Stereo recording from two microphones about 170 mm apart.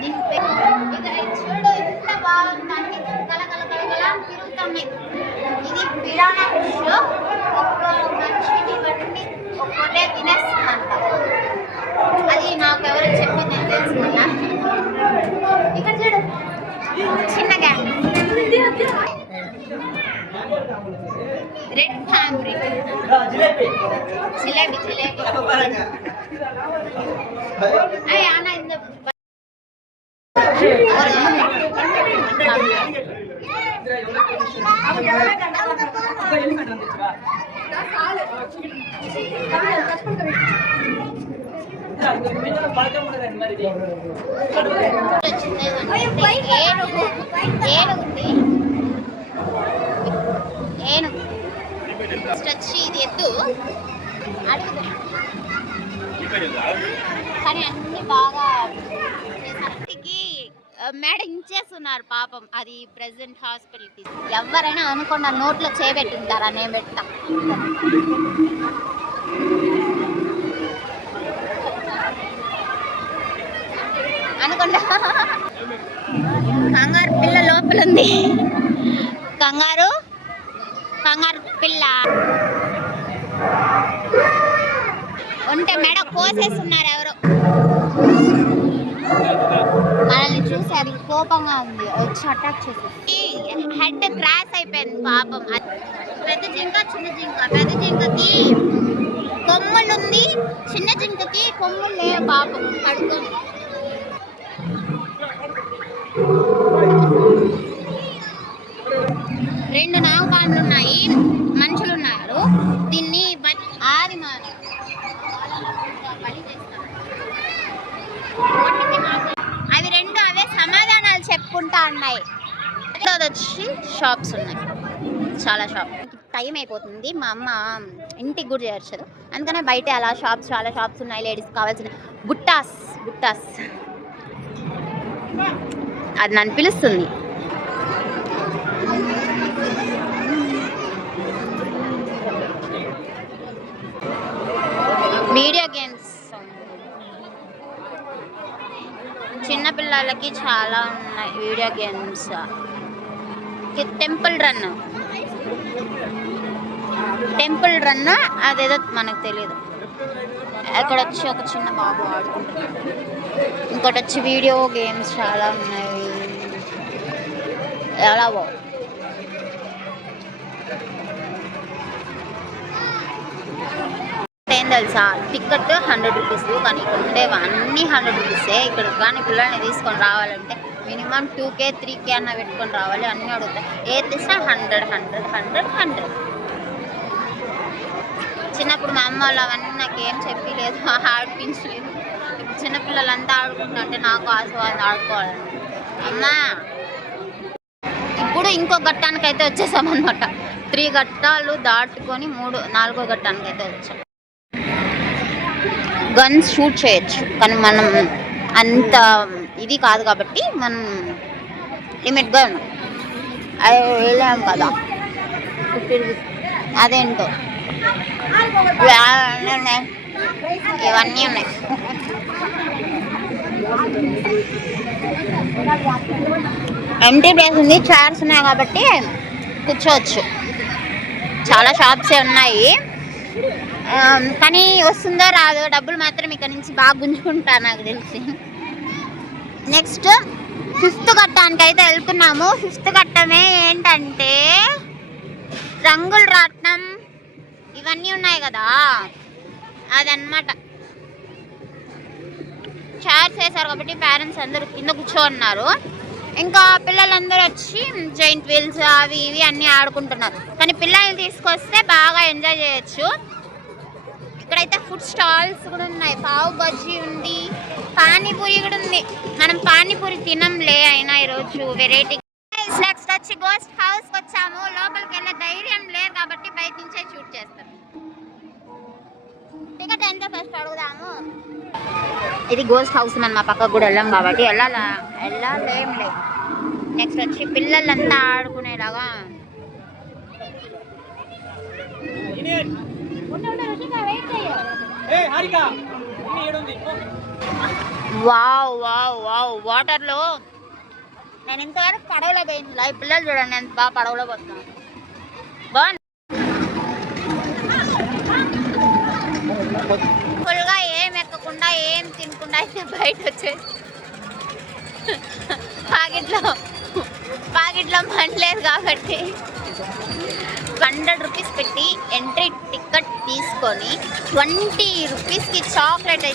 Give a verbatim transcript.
చూడు ఎంత బాగుంది, అన్ని కల కల కలగలా తిరుగుతున్నాయి. ఇది పిరానా ఫిష్. ఒక్క మనిషిని ఇవన్నీ ఒక్కటే తినేస్తుందంట. అది నాకు ఎవరో చెప్పి నేను తెలుసుకున్నా. ఇక్కడ చూడు చిన్న gang red fabric jalebi jalebi jalebi అయ్యి అన్న ఇంత ఏనుగు ఏనుగుంది ఏనుగు వచ్చి ఇది ఎద్దు అడుగుదా కానీ అన్ని బాగా మేడ ఇచ్చేస్తున్నారు పాపం. అది ప్రెసెంట్ హాస్పిటల్కి ఎవరైనా అనుకున్న నోట్లో చేపెట్టింటారా? నేను పెడతా. అనుకుంటా కంగారు పిల్ల లోపల ఉంది. కంగారు కంగారు పిల్ల ఉంటే మెడ కోసేస్తున్నారు ఎవరో. మనల్ని చూసి అది కోపంగా ఉంది, వచ్చి అటాక్ చేసి హెడ్ క్రాష్ అయిపోయింది పాపం. పెద్ద జింక చిన్న జింక. పెద్ద జింకకి కొమ్ములు ఉంది, చిన్న జింకకి కొమ్ములు లేవు పాపం. పడుకోండి. రెండు నాగుపాములు ఉన్నాయి, మనుషులు ఉన్నారు. దీన్ని ఆది మాన బలి చేస్తారు. అవి రెండు అవే సమాధానాలు చెప్పుకుంటా ఉన్నాయి. వచ్చి షాప్స్ ఉన్నాయి, చాలా షాప్. టైం అయిపోతుంది, మా అమ్మ ఇంటికి కూడా చేర్చదు, అందుకనే బయట అలా షాప్స్ చాలా షాప్స్ ఉన్నాయి. లేడీస్ కావాల్సిన బుట్టాస్ బుట్టాస్ అది నన్ను పిలుస్తుంది. వీడియో గేమ్స్ చిన్నపిల్లలకి చాలా ఉన్నాయి. Video games temple run temple run అదేదో మనకు తెలియదు. అక్కడ వచ్చి ఒక చిన్న బాబు ఆడుకుంటున్నాడు. ఇంకోటి వచ్చి వీడియో గేమ్స్ చాలా ఉన్నాయి. ఎలా ఏం తెలుసా, టికెట్ హండ్రెడ్ రూపీస్, కానీ ఇక్కడ ఉండేవి అన్నీ హండ్రెడ్ రూపీసే. ఇక్కడ కానీ పిల్లల్ని తీసుకొని రావాలంటే మినిమం టూ కే త్రీ కే అన్న పెట్టుకొని రావాలి. అన్నీ అడుగుతాయి, ఏది తెచ్చినా హండ్రెడ్ హండ్రెడ్ హండ్రెడ్ హండ్రెడ్. చిన్నప్పుడు మా అమ్మ వాళ్ళు అవన్నీ నాకు ఏం చెప్పలేదు, ఆడిపించలేదు. ఇప్పుడు చిన్నపిల్లలంతా ఆడుకుంటుంటే నాకు ఆశీర్వాదం ఆడుకోవాలి. అమ్మా ఇప్పుడు ఇంకో ఘట్టానికి అయితే వచ్చేసామన్నమాట. త్రీ ఘట్టాలు దాటుకొని మూడు నాలుగో ఘట్టానికి అయితే వచ్చాం. గన్స్ షూట్ చేయొచ్చు, కానీ మనం అంత ఇది కాదు కాబట్టి మనం లిమిట్గా ఉన్నాం. అది వెళ్ళాం కదా, అదేంటో ఇవన్నీ ఉన్నాయి. ఎంటీ ప్లేస్ ఉంది, చైర్స్ ఉన్నాయి కాబట్టి కూర్చోవచ్చు. చాలా షాప్సే ఉన్నాయి, కానీ వస్తుందో రాదో డబ్బులు మాత్రం ఇక్కడ నుంచి బాగా గుంజుకుంటా నాకు తెలిసి. నెక్స్ట్ ఫిఫ్త్ ఘట్టానికి అయితే వెళ్తున్నాము. ఫిఫ్త్ ఘట్టమే ఏంటంటే రంగుల రాట్నం ఇవన్నీ ఉన్నాయి కదా, అదనమాట. చైర్స్ వేసారు కాబట్టి పేరెంట్స్ అందరూ కింద కూర్చోన్నారు. ఇంకా పిల్లలందరూ వచ్చి జైంట్ వీల్స్ అవి ఇవి అన్నీ ఆడుకుంటున్నారు. కానీ పిల్లల్ని తీసుకొస్తే బాగా ఎంజాయ్ చేయొచ్చు. ఇక్కడైతే ఫుడ్ స్టాల్స్ కూడా ఉన్నాయి. పావు బజ్జీ ఉంది, పానీపూరి కూడా ఉంది. మనం పానీపూరి తినంలే, అయినా ఈరోజు వెరైటీ. నెక్స్ట్ వచ్చి గోస్ట్ హౌస్కి వచ్చాము. లోపలికి వెళ్ళే ధైర్యం లేదు కాబట్టి బయట నుంచే షూట్ చేస్తాం. టికెట్ ఎంత ఫస్ట్ అడుగుదాము. ఇది గోస్ట్ హౌస్, మనం మా పక్కకు కూడా వెళ్ళాం కాబట్టి వెళ్ళాలా వెళ్ళాలేం లేదు. నెక్స్ట్ వచ్చి పిల్లలంతా ఆడుకునేలాగా వావ్ వావ్ వావ్ వాటర్లో నేను ఇంతవరకు పడవలో పోయింది. పిల్లలు చూడండి ఎంత బాగా పడవలో పోతున్నాను. బాగుంది, ఫుల్గా ఏం ఎక్కకుండా ఏం తినకుండా అయితే బయట వచ్చేసి పాకెట్లో పాకెట్లో పనిలేదు కాబట్టి హండ్రెడ్ రూపీస్ పెట్టి ఎంట్రీ టికెట్ తీసుకొని ట్వంటీ రూపీస్కి చాక్లెట్ అయితే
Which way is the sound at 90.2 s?
30° left (ahead or behind).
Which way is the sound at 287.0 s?
25° left (ahead or behind).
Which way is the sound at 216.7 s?
15° right (ahead or behind).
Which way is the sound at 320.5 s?
10° left (ahead or behind).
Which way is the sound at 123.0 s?
5° left (ahead or behind).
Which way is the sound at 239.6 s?
15° left (ahead or behind).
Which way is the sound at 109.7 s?
50° left (ahead or behind).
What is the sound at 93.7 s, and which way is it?
A woman's voice, 35° left (ahead or behind).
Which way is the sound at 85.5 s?
50° left (ahead or behind).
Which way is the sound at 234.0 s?
15° left (ahead or behind).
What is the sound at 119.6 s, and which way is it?
Vehicle, 90° left.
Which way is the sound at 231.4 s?
Centre (ahead or behind).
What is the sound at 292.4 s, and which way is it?
Speech, 50° right (ahead or behind).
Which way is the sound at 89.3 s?
60° left (ahead or behind).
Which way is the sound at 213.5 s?
10° right (ahead or behind).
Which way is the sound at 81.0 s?
40° left (ahead or behind).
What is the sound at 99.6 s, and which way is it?
A child's voice, 90° left.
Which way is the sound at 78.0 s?
40° left (ahead or behind).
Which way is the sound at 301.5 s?
35° left (ahead or behind).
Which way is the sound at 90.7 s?
50° left (ahead or behind).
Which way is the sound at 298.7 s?
45° left (ahead or behind).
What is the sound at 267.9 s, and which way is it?
A woman's voice, 15° right (ahead or behind).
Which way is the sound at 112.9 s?
55° left (ahead or behind).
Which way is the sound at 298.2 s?
20° left (ahead or behind).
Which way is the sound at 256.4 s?
25° left (ahead or behind).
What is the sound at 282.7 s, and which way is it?
Speech, 15° right (ahead or behind).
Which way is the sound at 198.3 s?
Centre (ahead or behind).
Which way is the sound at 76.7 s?
90° left.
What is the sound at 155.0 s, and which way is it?
Chatter, 70° left (ahead or behind).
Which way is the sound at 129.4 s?
15° right (ahead or behind).